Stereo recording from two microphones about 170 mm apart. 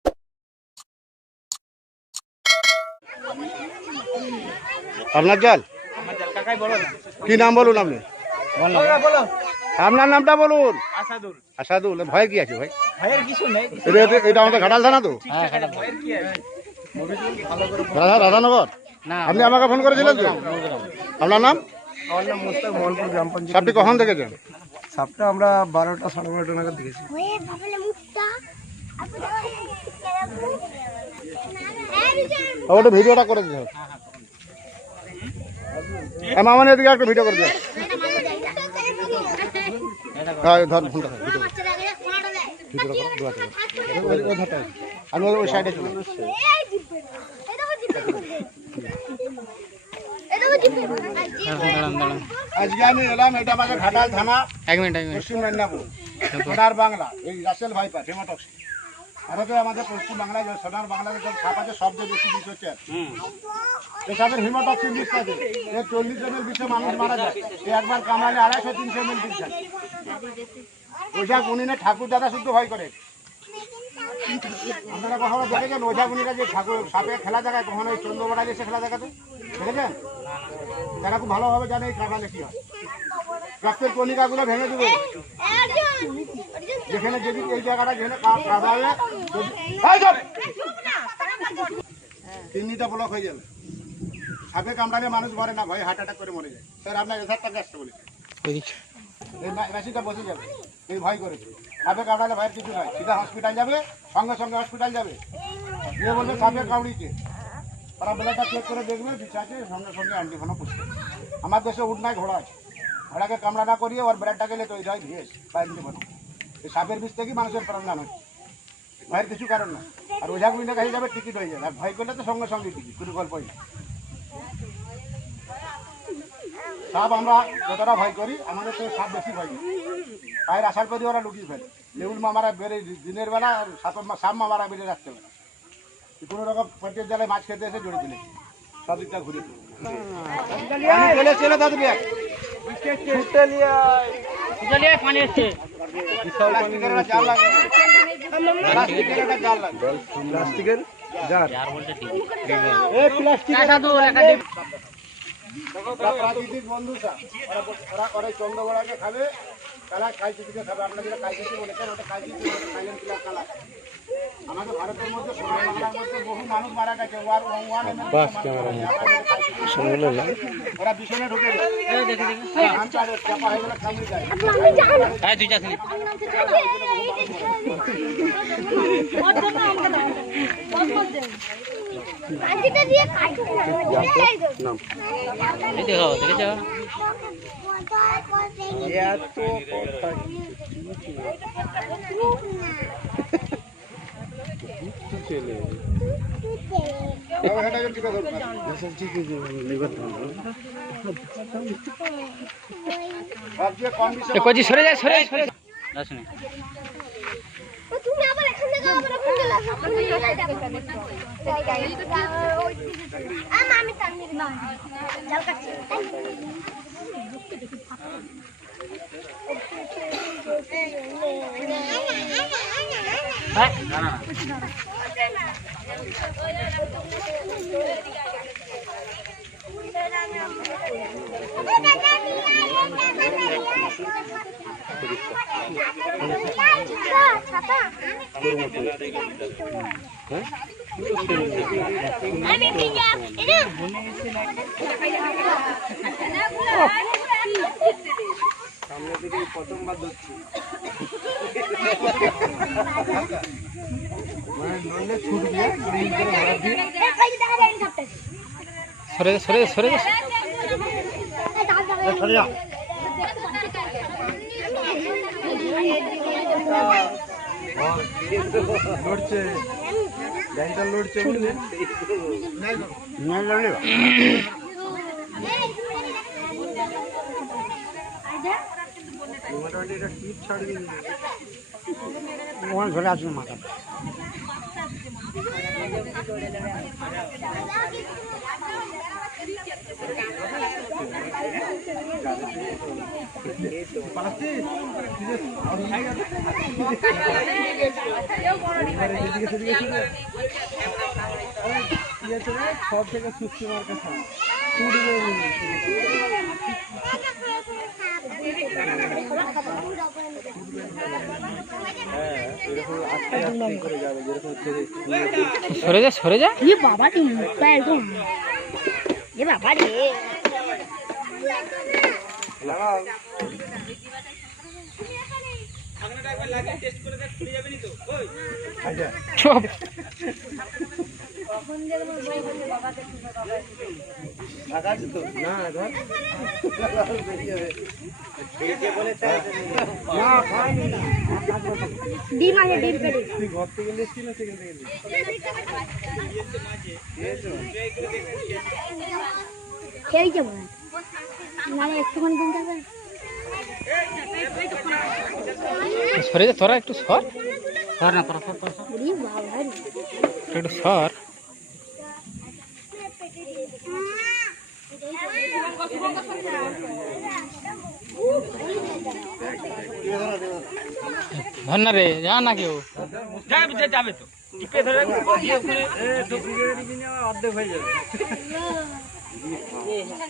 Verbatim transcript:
আপনার জাল কাকাই বলো না কি নাম বলুন আপনি বলো আপনার নামটা বলুন আসাদুল আসাদুল ভয়ের কি আছে ভাই ভয়ের কিছু নেই এটা আমাদের ঘাটাল থানা তো হ্যাঁ ভয়ের কি আছে রাধা রাধানগর না আপনি আমাকে ফোন করেছিলেন তো আপনার নাম আমার নাম মুস্তাক মোহনপুর গ্রাম পঞ্চায়েত আপনি কখন দেখেছেন সাপটা আমরা বারোটা সাড়ে বারোটা নাগাদ দেখেছি ওটা ভিডিওটা করে দিতে হবে মামা এদিকে একটা ভিডিও করে দিও ধর ফোনটা ভিডিওটা করো দুয়াটা ওই ধারটা আমি ওই সাইডে চলে আজকে আমি এলাম এটা আমাদের ঘাটাল থানা এক মিনিট এক মিনিট পশ্চিম মেদিনীপুর সোনার বাংলা এই রাসেল ভাইপার হেমাটক্স ভারতে আমাদের পশ্চিম বাংলায় সোনার বাংলাতে সব সাপ আছে সবচেয়ে বেশি বিষ হচ্ছে এই সাপের হিমোটক্সিন বিষ থাকে এর চল্লিশ এম এল বিষে মানুষ মারা যায় একবার কামালে আড়াইশো তিনশো এম এল বিষ যায় ওঝা গুনিনে ঠাকুর দাদা শুদ্ধ ভয় করে আপনারা কখনো দেখেছেন ওঝা গুনিরা যে ঠাকুর সাপে খেলা দেখায় কখনো এই চন্দ্রবড়ায় এসে খেলা দেখাতে দেখেছেন তারা খুব ভালোভাবে জানে এই কাটালে কি হয় রক্তের কণিকাগুলো ভেঙে দেবে যেখানে যদি এই জায়গাটা যেখানে কাদা হবে কিডনিটা ব্লক হয়ে যাবে সাপে কামড়ালে মানুষ মরে না ভয়ে হার্ট অ্যাটাক করে মরে যায় স্যার আপনার এসার টাকা আসতে বলেছে এই মেশিনটা বসে যাবে এই ভয় করেছে সাপে কামড়ালে ভয়ের কিছু নয় সিধা হসপিটাল যাবে সঙ্গে সঙ্গে হসপিটাল যাবে গিয়ে বলবে সাপে কামড়িয়েছে তারা বেলাটা চেক করে দেখবে বিচারছে সঙ্গে সঙ্গে অ্যান্টিভেনম পুষবে আমার দেশে উঠ নাই ঘোড়া আছে ঘোড়াকে কামড়া না করিয়ে ওর ব্লাডটা গেলে তৈরি হয় ভিএস বা অ্যান্টিভেনম এই সাপের বিষ থেকেই মানুষের প্রাণদান হচ্ছে ভয়ের কিছু কারণ না আর ওঝাগুলিটা কাছে যাবে টিকিট হয়ে যাবে আর ভয় করলে তো সঙ্গে সঙ্গে টিকিট কোনো গল্পই না সাপ আমরা যতটা ভয় করি আমাদের তো সাপ বেশি ভয় পায়ের আসার পরই ওরা লুকিয়ে ফেলে লেবুল মামারা বেড়ে দিনের বেলা আর সাপের সাপ মামারা বেড়ে রাখতে পারে কোনো রকম পেটের জ্বালায় মাছ খেতে এসে জড়ে দিলে সব দিকটা ঘুরে প্রাকৃতিক বন্ধু ওরা করে চন্দ্রবড়াকে খাবে কালা কাইচিটিকে খাবে আপনারা যেটা কাইচিটি বলেছেন ওটা কাইচিটি সাইলেন্ট কিলার কালা আমাদের ভারতের মধ্যে বাংলার মধ্যে বহু মানুষ মারা গেছে ওয়ার ওয়ান ওরা ভীষণে ঢুকে চাপা হয়ে গেলে কামড়ে যায় কজি সরে যায় সরে সরে আসুন তুমি আবার এখান থেকে আবার ওখানে চলে আসো আমি টানি না জাল কাটছি হ্যাঁ না না সামনে থেকে প্রথমবার ধরছি সরে সরে সরে সরে যা লড়ছে ডাইটা লড়ছে বুঝলে না লড়লে মোটামুটি এটা টিপ ছাড়িয়ে ওখানে ধরে আসবে মাথা সব থেকে সুস্থ মার্কে সরে যা সরে যা ये बाबा दी पैर को ये बाबा रे लगाओ সামনেটা একবার লাগিয়ে টেস্ট করে দেখ খুলে যাবে নি তো ওই আচ্ছা চুপ কখন দেখব ভাই বলে বাবা দেখি বাবা লাগা তো না ধর বেরিয়ে যাবে বেরিয়ে বলেছে না খাইনি না ডিম আছে ডিম পেড়ে তুই ঘর থেকে লিস্ট না সেখান থেকে এসে মাঝে এসো ট্রাই করে দেখি খেয়ে যাব না না একটুখানি দিন যাবে সরে যা তোরা একটু সর সর না তোরা সর সর একটু সর ধন্না রে যা না কেউ যাবে যাবে তো টিপে ধরে দিয়ে ওখানে এ ঢুকে দিবি না অর্ধেক হয়ে যাবে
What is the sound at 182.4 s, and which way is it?
Speech, 40° right (ahead or behind).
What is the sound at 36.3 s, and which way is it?
Speech, 15° left (ahead or behind).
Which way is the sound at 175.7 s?
30° right (ahead or behind).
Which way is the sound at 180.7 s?
30° right (ahead or behind).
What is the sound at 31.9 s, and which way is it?
Children playing, 60° right (ahead or behind).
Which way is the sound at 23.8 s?
5° left (ahead or behind).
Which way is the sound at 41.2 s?
90° right.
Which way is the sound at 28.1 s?
25° left (ahead or behind).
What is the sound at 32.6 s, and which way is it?
Speech, 15° left (ahead or behind).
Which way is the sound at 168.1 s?
35° right (ahead or behind).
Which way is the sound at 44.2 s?
65° right (ahead or behind).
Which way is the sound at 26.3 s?
75° left (ahead or behind).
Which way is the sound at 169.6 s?
40° left (ahead or behind).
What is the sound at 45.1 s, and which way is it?
Speech, 25° right (ahead or behind).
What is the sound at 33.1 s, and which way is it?
Speech, 30° left (ahead or behind).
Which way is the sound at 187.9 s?
35° right (ahead or behind).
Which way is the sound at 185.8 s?
35° left (ahead or behind).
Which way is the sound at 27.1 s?
40° left (ahead or behind).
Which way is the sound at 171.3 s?
35° right (ahead or behind).